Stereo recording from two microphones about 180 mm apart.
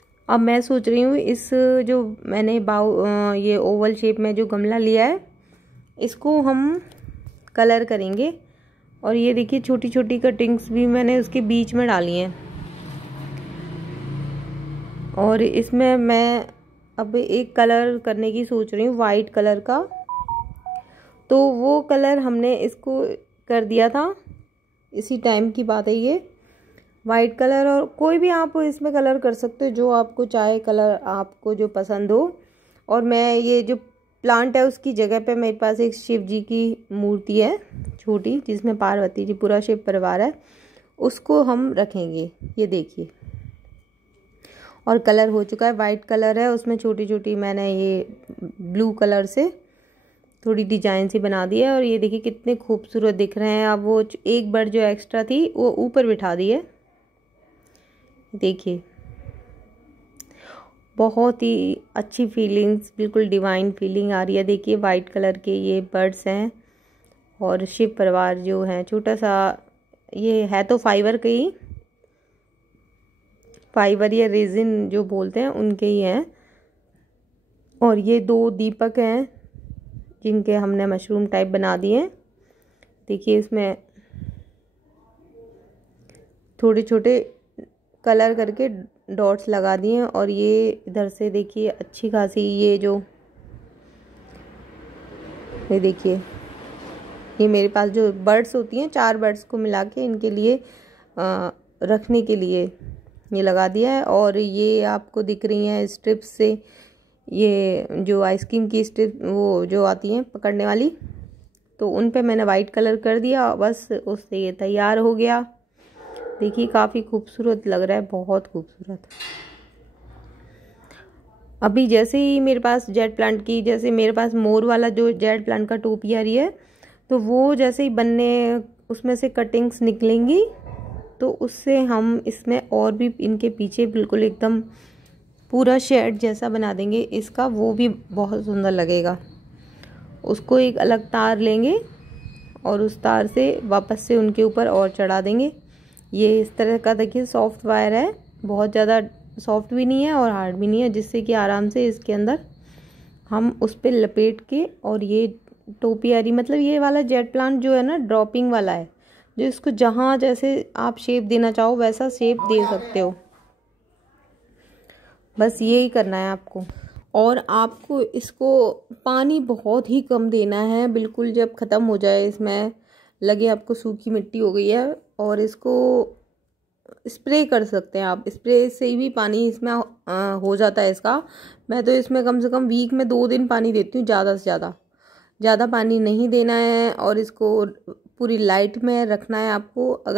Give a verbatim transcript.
अब मैं सोच रही हूँ इस जो मैंने बाउ ये ओवल शेप में जो गमला लिया है इसको हम कलर करेंगे। और ये देखिए छोटी छोटी कटिंग्स भी मैंने उसके बीच में डाली हैं। और इसमें मैं अब एक कलर करने की सोच रही हूँ वाइट कलर का। तो वो कलर हमने इसको कर दिया था, इसी टाइम की बात है ये। वाइट कलर और कोई भी आप इसमें कलर कर सकते हो, जो आपको चाहे कलर आपको जो पसंद हो। और मैं ये जो प्लांट है उसकी जगह पे मेरे पास एक शिव जी की मूर्ति है छोटी, जिसमें पार्वती जी पूरा शिव परिवार है, उसको हम रखेंगे। ये देखिए और कलर हो चुका है, वाइट कलर है, उसमें छोटी छोटी मैंने ये ब्लू कलर से थोड़ी डिजाइन सी बना दी है। और ये देखिए कितने खूबसूरत दिख रहे हैं। अब वो एक बर्ड जो एक्स्ट्रा थी वो ऊपर बिठा दी है, देखिए बहुत ही अच्छी फीलिंग्स, बिल्कुल डिवाइन फीलिंग आ रही है। देखिए वाइट कलर के ये बर्ड्स हैं और शिव परिवार जो है छोटा सा, ये है तो फाइबर के ही, फाइबर या रेजिन जो बोलते हैं उनके ही हैं। और ये दो दीपक हैं जिनके हमने मशरूम टाइप बना दिए हैं। देखिए इसमें छोटे छोटे कलर करके डॉट्स लगा दिए हैं। और ये इधर से देखिए अच्छी खासी ये जो ये देखिए ये मेरे पास जो बर्ड्स होती हैं, चार बर्ड्स को मिला के इनके लिए आ, रखने के लिए ये लगा दिया है। और ये आपको दिख रही हैं स्ट्रिप्स से, ये जो आइसक्रीम की स्ट्रिप वो जो आती हैं पकड़ने वाली, तो उन पे मैंने वाइट कलर कर दिया, बस उससे ये तैयार हो गया। देखिए काफ़ी खूबसूरत लग रहा है, बहुत खूबसूरत। अभी जैसे ही मेरे पास जेट प्लांट की, जैसे मेरे पास मोर वाला जो जेट प्लांट का टोपी आ रही है, तो वो जैसे ही बनने उसमें से कटिंग्स निकलेंगी तो उससे हम इसमें और भी इनके पीछे बिल्कुल एकदम पूरा शेड जैसा बना देंगे इसका, वो भी बहुत सुंदर लगेगा। उसको एक अलग तार लेंगे और उस तार से वापस से उनके ऊपर और चढ़ा देंगे। ये इस तरह का देखिए सॉफ्ट वायर है, बहुत ज़्यादा सॉफ्ट भी नहीं है और हार्ड भी नहीं है, जिससे कि आराम से इसके अंदर हम उस पर लपेट के, और ये टोपी आ रही, मतलब ये वाला जेट प्लांट जो है ना ड्रॉपिंग वाला है, जो इसको जहाँ जैसे आप शेप देना चाहो वैसा शेप दे सकते हो। बस यही करना है आपको। और आपको इसको पानी बहुत ही कम देना है, बिल्कुल जब ख़त्म हो जाए इसमें लगे आपको सूखी मिट्टी हो गई है, और इसको स्प्रे कर सकते हैं आप, स्प्रे से भी पानी इसमें आ, हो जाता है इसका। मैं तो इसमें कम से कम वीक में दो दिन पानी देती हूँ, ज़्यादा से ज़्यादा ज़्यादा पानी नहीं देना है। और इसको पूरी लाइट में रखना है आपको। अगर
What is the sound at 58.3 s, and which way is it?
Speech, 5° right (ahead or behind).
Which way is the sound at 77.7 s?
10° right (ahead or behind).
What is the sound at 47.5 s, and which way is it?
Speech, 15° right (ahead or behind).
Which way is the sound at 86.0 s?
10° right (ahead or behind).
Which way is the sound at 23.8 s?
10° right (ahead or behind).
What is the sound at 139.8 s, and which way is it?
A woman's voice, 5° right (ahead or behind).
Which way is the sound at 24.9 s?
25° right (ahead or behind).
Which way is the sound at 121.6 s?
10° right (ahead or behind).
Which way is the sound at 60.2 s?
5° right (ahead or behind).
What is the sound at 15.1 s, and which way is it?
Speech, 10° right (ahead or behind).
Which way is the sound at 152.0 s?
5° right (ahead or behind).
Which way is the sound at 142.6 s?
5° right (ahead or behind).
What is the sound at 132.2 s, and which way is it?
A woman's voice, 10° right (ahead or behind).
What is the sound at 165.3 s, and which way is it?
A woman's voice, 10° right (ahead or behind).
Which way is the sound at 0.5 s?
5° right (ahead or behind).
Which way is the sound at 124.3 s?
10° left (ahead or behind).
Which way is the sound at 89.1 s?
10° right (ahead or behind).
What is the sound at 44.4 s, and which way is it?
Speech, 15° right (ahead or behind).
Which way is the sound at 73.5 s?
10° right (ahead or behind).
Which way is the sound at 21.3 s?
10° right (ahead or behind).